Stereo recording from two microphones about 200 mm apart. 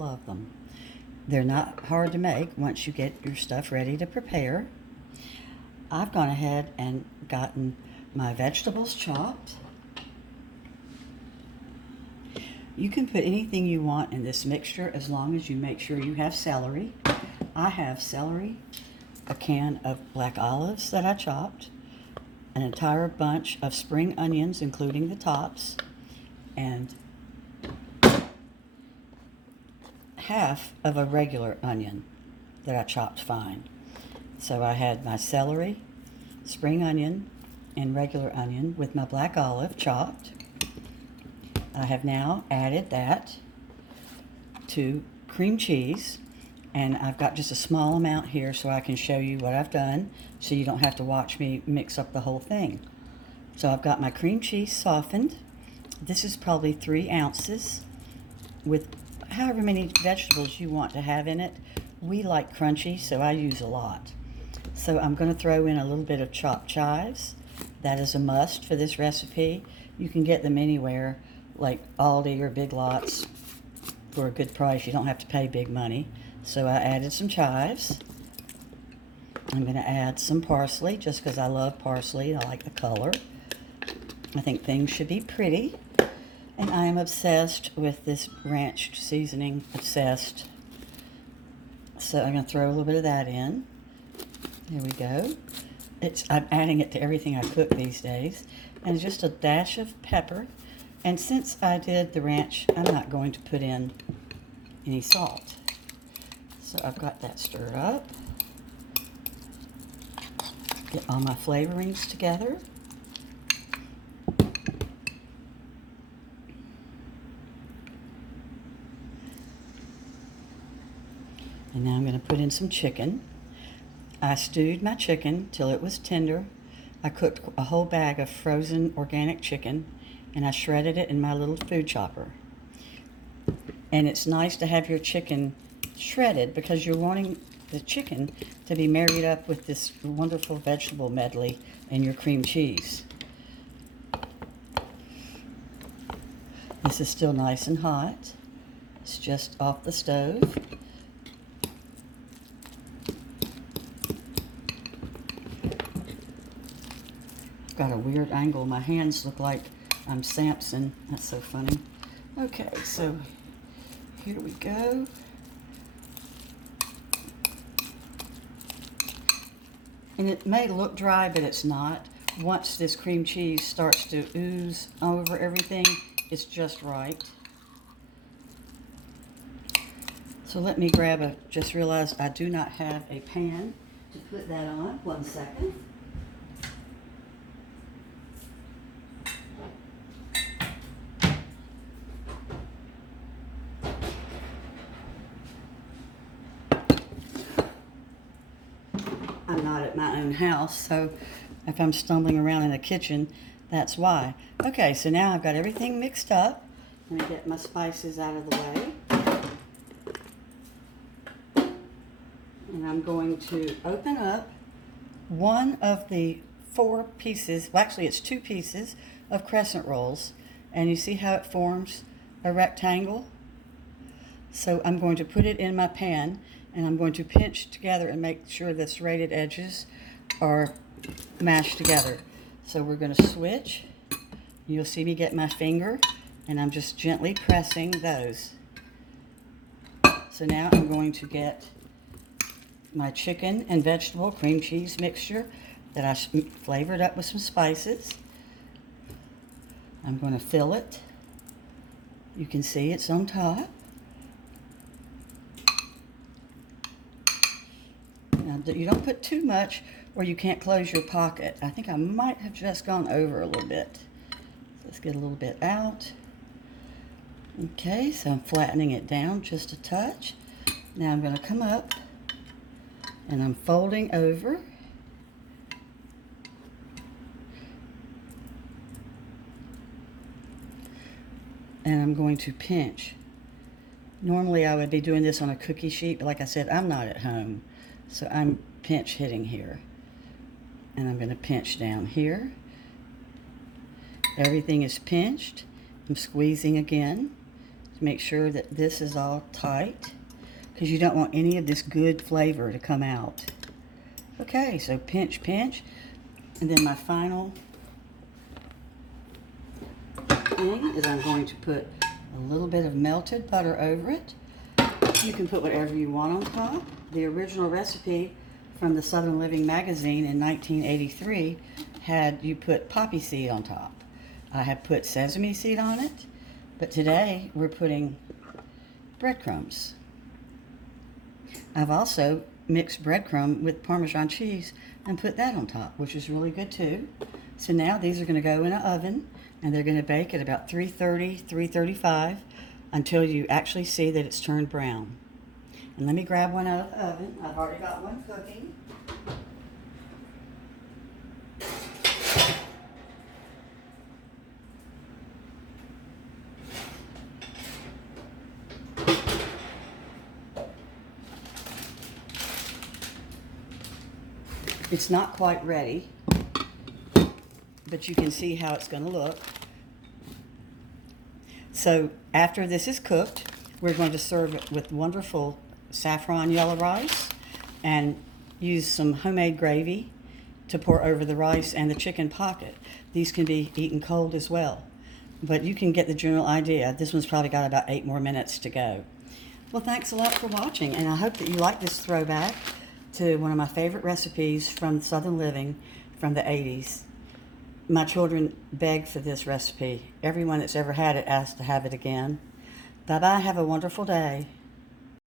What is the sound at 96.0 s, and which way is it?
Speech, 45° right (ahead or behind).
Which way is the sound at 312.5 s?
50° right (ahead or behind).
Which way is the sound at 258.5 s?
50° right (ahead or behind).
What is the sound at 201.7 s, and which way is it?
A woman's voice, 40° right (ahead or behind).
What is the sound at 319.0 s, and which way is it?
A woman's voice, 50° right (ahead or behind).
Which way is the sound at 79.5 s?
45° right (ahead or behind).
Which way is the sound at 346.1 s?
40° right (ahead or behind).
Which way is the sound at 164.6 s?
50° right (ahead or behind).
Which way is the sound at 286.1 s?
45° right (ahead or behind).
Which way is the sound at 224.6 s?
40° right (ahead or behind).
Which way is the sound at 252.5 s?
45° right (ahead or behind).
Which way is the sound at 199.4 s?
40° right (ahead or behind).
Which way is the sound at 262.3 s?
50° right (ahead or behind).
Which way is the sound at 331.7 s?
50° right (ahead or behind).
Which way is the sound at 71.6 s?
45° right (ahead or behind).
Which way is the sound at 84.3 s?
45° right (ahead or behind).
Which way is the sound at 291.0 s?
45° right (ahead or behind).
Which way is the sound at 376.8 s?
35° right (ahead or behind).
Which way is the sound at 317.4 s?
50° right (ahead or behind).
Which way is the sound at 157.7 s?
50° right (ahead or behind).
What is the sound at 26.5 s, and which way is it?
Speech, 45° right (ahead or behind).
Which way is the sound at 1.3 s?
45° right (ahead or behind).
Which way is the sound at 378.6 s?
35° right (ahead or behind).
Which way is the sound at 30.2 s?
40° right (ahead or behind).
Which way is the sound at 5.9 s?
30° right (ahead or behind).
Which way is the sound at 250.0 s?
45° right (ahead or behind).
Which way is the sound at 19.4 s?
40° right (ahead or behind).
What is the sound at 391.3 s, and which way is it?
Speech, 35° right (ahead or behind).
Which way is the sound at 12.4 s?
30° right (ahead or behind).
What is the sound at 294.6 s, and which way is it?
Speech, 45° right (ahead or behind).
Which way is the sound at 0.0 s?
25° right (ahead or behind).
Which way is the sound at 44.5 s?
40° right (ahead or behind).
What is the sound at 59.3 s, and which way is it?
Speech, 40° right (ahead or behind).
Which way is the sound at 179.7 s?
50° right (ahead or behind).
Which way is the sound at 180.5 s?
50° right (ahead or behind).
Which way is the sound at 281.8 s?
50° right (ahead or behind).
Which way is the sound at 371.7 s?
35° right (ahead or behind).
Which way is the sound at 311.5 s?
55° right (ahead or behind).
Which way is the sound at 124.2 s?
40° right (ahead or behind).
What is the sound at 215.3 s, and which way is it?
A woman's voice, 40° right (ahead or behind).